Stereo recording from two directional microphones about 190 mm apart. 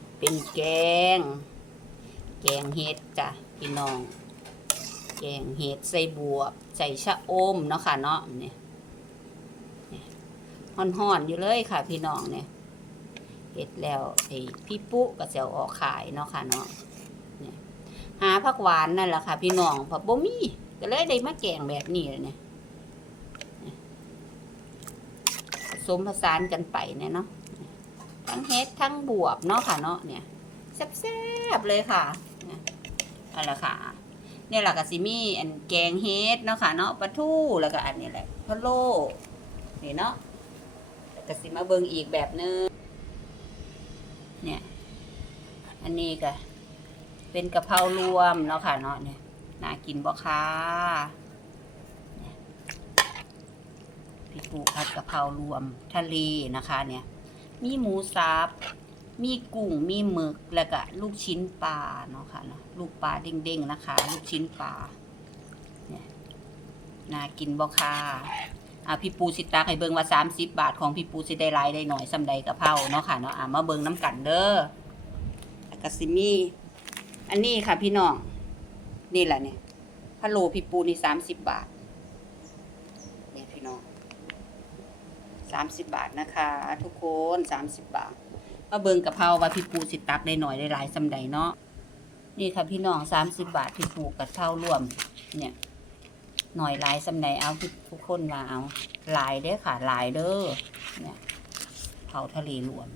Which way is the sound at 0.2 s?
5° right (ahead or behind).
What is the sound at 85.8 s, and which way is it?
Speech, centre (ahead or behind).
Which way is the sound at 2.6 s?
Centre (ahead or behind).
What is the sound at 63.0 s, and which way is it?
A woman's voice, 5° left (ahead or behind).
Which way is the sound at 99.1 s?
10° left (ahead or behind).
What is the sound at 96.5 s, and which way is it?
Speech, 10° left (ahead or behind).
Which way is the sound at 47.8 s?
15° left (ahead or behind).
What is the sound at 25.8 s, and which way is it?
A woman's voice, centre (ahead or behind).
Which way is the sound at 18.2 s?
Centre (ahead or behind).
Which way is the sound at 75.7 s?
5° left (ahead or behind).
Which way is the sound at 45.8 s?
5° left (ahead or behind).